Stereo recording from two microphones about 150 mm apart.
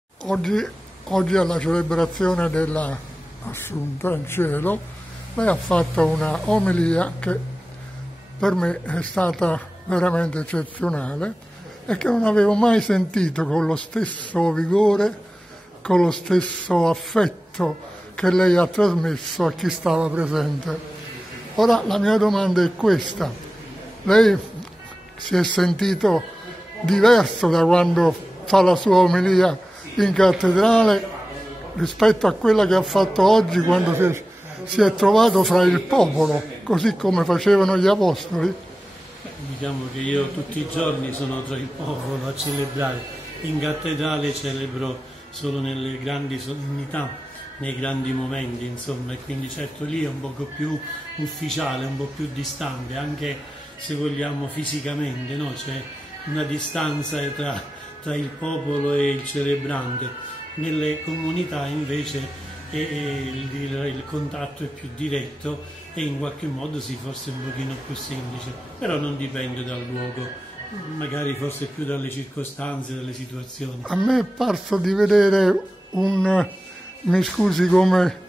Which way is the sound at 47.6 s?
10° left (ahead or behind).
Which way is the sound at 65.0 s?
5° left (ahead or behind).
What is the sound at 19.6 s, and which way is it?
A man's voice, 5° right (ahead or behind).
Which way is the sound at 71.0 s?
15° left (ahead or behind).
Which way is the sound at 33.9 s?
15° right (ahead or behind).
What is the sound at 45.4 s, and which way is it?
A man's voice, centre (ahead or behind).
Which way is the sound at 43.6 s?
Centre (ahead or behind).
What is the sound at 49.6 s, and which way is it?
A man's voice, 5° left (ahead or behind).